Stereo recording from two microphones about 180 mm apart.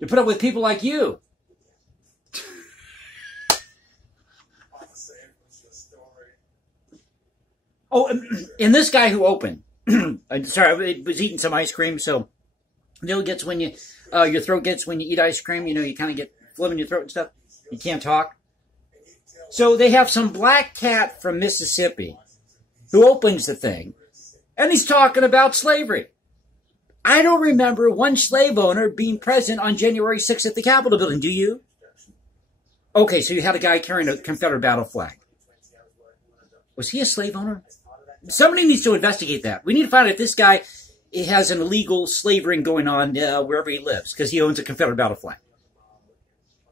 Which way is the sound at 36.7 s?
10° left (ahead or behind).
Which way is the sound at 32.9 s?
15° left (ahead or behind).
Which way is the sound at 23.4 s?
15° left (ahead or behind).